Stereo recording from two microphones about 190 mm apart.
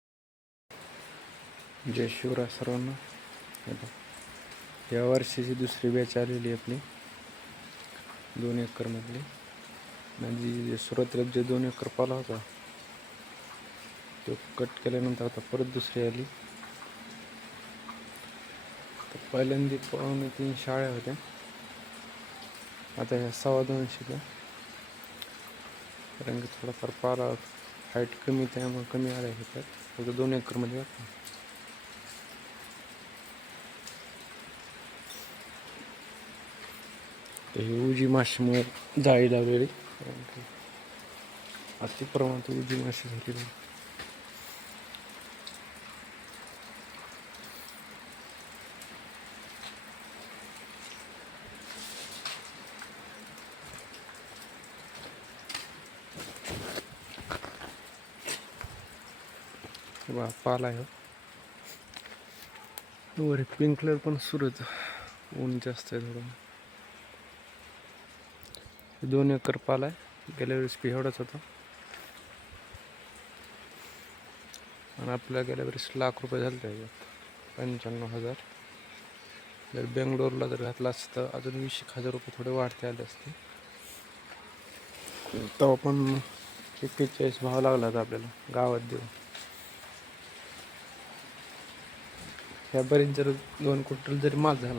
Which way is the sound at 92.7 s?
15° right (ahead or behind).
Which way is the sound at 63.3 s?
15° right (ahead or behind).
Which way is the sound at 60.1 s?
5° right (ahead or behind).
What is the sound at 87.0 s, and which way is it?
Speech, 25° right (ahead or behind).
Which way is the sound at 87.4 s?
10° right (ahead or behind).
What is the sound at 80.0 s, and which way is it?
A man's voice, centre (ahead or behind).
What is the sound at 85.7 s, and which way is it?
Speech, 10° right (ahead or behind).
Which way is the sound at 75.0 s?
Centre (ahead or behind).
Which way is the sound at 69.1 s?
10° right (ahead or behind).